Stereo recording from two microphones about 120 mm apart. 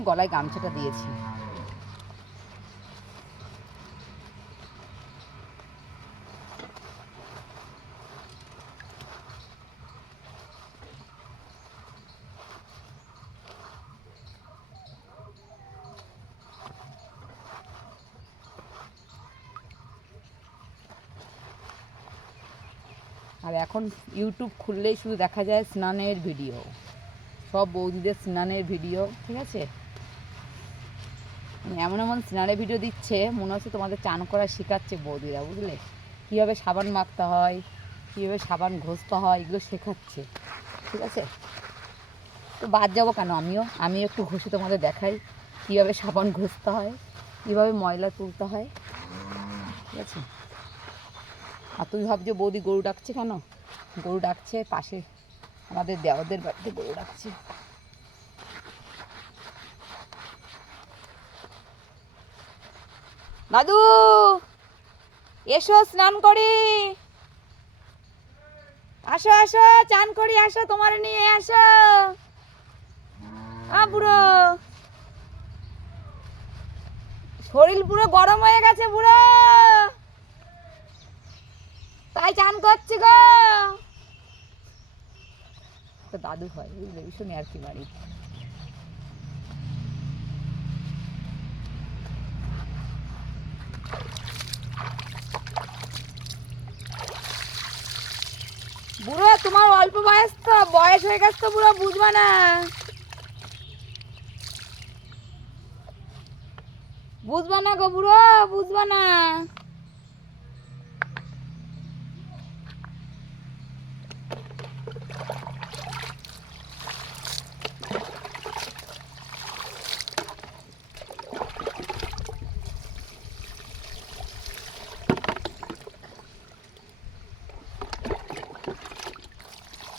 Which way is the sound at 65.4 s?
10° left (ahead or behind).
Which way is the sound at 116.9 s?
30° right (ahead or behind).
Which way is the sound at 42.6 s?
30° right (ahead or behind).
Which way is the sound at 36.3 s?
15° left (ahead or behind).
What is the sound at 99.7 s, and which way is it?
A man's voice, 10° left (ahead or behind).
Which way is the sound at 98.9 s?
30° right (ahead or behind).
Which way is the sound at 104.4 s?
25° right (ahead or behind).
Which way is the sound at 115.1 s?
5° right (ahead or behind).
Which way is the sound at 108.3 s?
15° left (ahead or behind).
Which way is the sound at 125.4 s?
5° right (ahead or behind).